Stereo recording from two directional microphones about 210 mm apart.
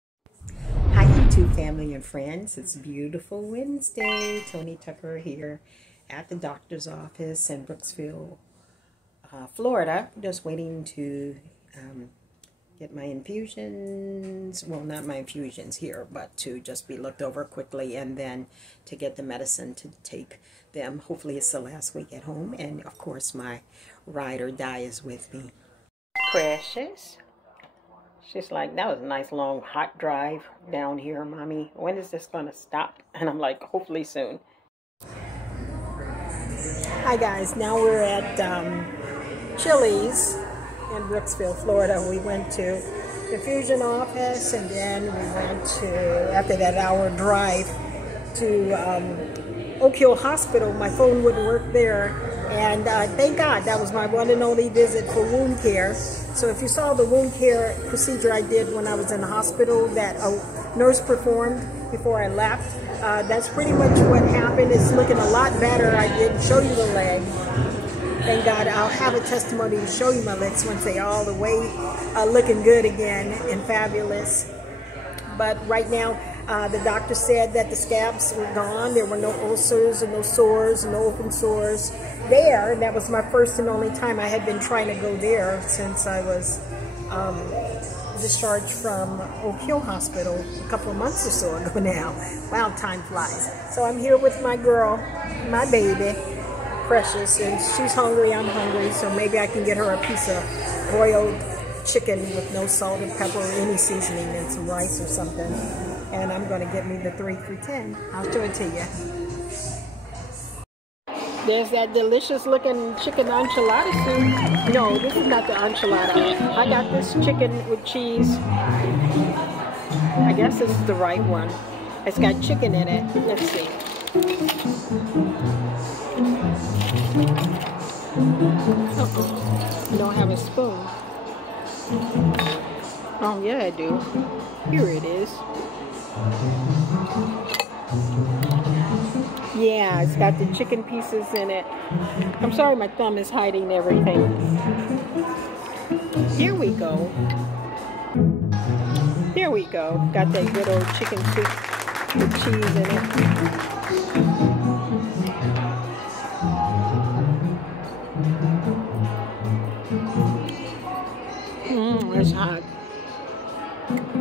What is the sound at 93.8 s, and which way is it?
A woman's voice, 10° left (ahead or behind).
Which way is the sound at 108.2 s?
20° left (ahead or behind).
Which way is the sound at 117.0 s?
40° right (ahead or behind).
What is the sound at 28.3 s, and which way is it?
Speech, 5° left (ahead or behind).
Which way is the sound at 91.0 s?
15° left (ahead or behind).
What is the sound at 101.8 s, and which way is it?
A woman's voice, 15° left (ahead or behind).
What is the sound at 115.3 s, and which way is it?
Speech, 20° right (ahead or behind).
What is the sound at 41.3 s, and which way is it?
Speech, 10° left (ahead or behind).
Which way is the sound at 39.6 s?
5° left (ahead or behind).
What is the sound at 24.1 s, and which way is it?
Speech, centre (ahead or behind).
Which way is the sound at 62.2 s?
15° left (ahead or behind).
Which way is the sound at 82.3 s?
15° left (ahead or behind).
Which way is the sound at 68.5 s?
15° left (ahead or behind).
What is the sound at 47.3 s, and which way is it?
A woman's voice, 10° left (ahead or behind).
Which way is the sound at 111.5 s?
25° right (ahead or behind).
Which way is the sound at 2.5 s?
10° left (ahead or behind).